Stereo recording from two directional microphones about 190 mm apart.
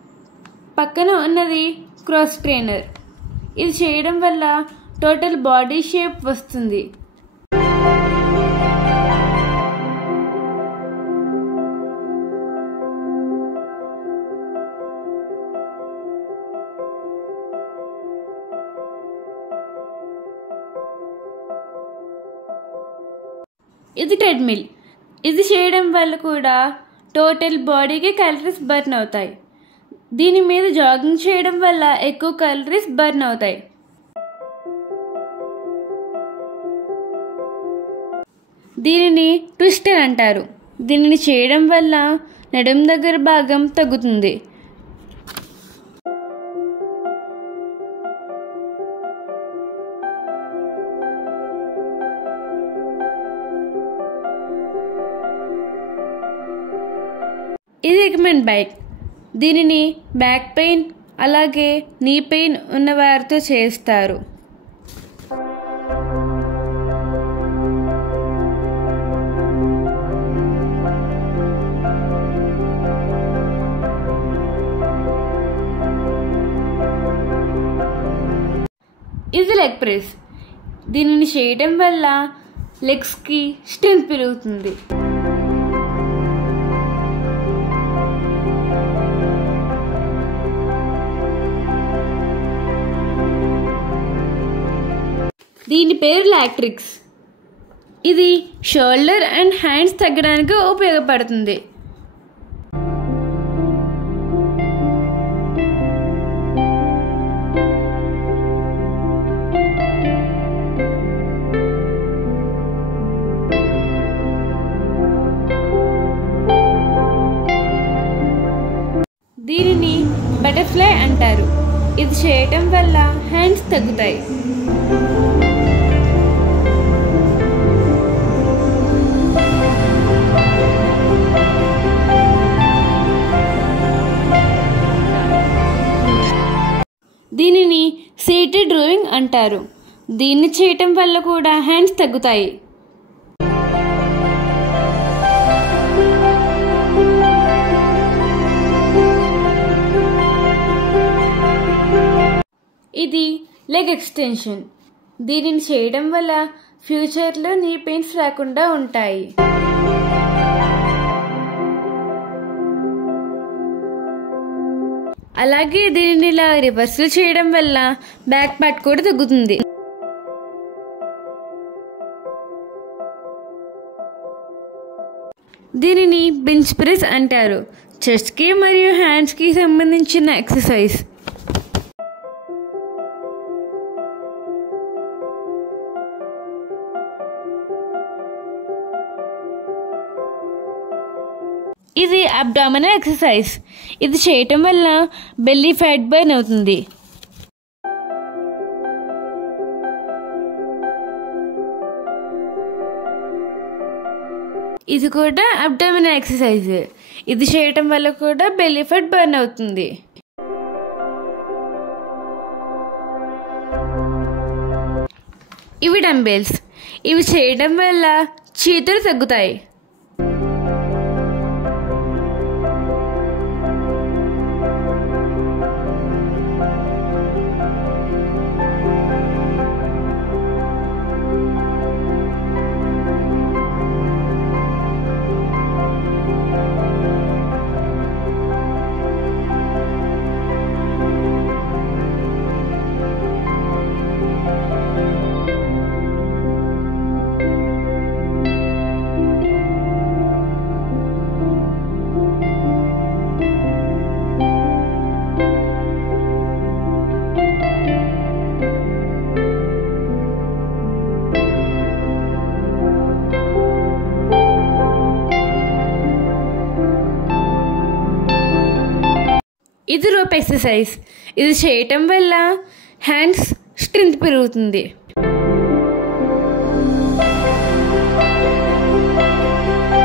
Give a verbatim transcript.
పక్కన ఉన్నది cross trainer. ఇది చేయడం వల్ల టోటల్ బాడీ షేప్ వస్తుంది. ఇది ట్రెడ్మిల్. ఇది చేయడం వల్ల కూడా టోటల్ బాడీకి క్యాలరీస్ బర్న్ అవుతాయి. దీని మీద జాగింగ్ చేయడం వల్ల ఎక్కువ క్యాలరీస్ బర్న్ అవుతాయి. దీనిని ట్విస్టర్ అంటారు. దీనిని చేయడం వల్ల నడుము దగ్గర భాగం తగ్గుతుంది. ఇది రికమెండ్ బైక్. దీనిని బ్యాక్ పెయిన్ అలాగే నీ పెయిన్ ఉన్నవారితో చేస్తారు. ఇది లెగ్ ప్రెస్. దీనిని చేయడం వల్ల లెగ్స్కి స్ట్రెంగ్త్ పెరుగుతుంది. దీని పేరు లాక్ట్రిక్స్. ఇది షోల్డర్ అండ్ హ్యాండ్స్ తగ్గడానికి ఉపయోగపడుతుంది. దీనిని బటర్ఫ్లై అంటారు. ఇది చేయటం వల్ల హ్యాండ్స్ తగ్గుతాయి. దీనిని సీటెడ్ రోయింగ్ అంటారు. దీన్ని చేయటం వల్ల కూడా హ్యాండ్స్ తగ్గుతాయి. ఇది లెగ్ ఎక్స్టెన్షన్. దీనిని చేయడం వల్ల ఫ్యూచర్లో నీ పెయిన్స్ రాకుండా ఉంటాయి. అలాగే దీనిని ఇలా రివర్సల్ చేయడం వల్ల బ్యాక్ పార్ట్ కూడా తగ్గుతుంది. దీనిని బెంచ్ ప్రెస్ అంటారు. చెస్ట్కి మరియు హ్యాండ్స్కి సంబంధించిన ఎక్సర్సైజ్. ఇది అబ్డామినల్ ఎక్సర్సైజ్. ఇది చేయటం వల్ల బెల్లీ ఫ్యాట్ బర్న్ అవుతుంది. ఇది కూడా అబ్డామినల్ ఎక్సర్సైజ్. ఇది చేయటం వల్ల కూడా బెల్లీ ఫ్యాట్ బర్న్ అవుతుంది. ఇవి డంబెల్స్. ఇవి చేయడం వల్ల చేతులు తగ్గుతాయి. ఇది రోప్ ఎక్సర్సైజ్. ఇది చేయటం వల్ల హ్యాండ్స్ స్ట్రెంగ్త్ పెరుగుతుంది.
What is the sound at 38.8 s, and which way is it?
A woman's voice, 40° right (ahead or behind).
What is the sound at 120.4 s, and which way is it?
A woman's voice, 30° right (ahead or behind).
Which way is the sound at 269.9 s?
50° right (ahead or behind).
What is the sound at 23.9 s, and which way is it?
A woman's voice, 25° right (ahead or behind).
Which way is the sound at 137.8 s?
35° right (ahead or behind).